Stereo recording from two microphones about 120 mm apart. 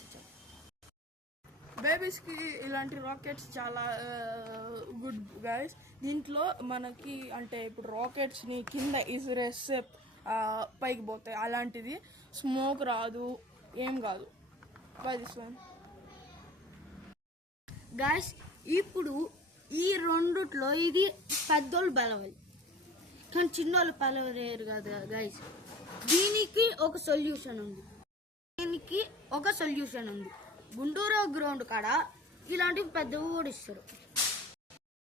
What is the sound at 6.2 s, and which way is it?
Speech, 45° right (ahead or behind).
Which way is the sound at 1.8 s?
30° right (ahead or behind).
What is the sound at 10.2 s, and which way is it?
A woman's voice, 25° right (ahead or behind).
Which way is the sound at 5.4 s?
20° right (ahead or behind).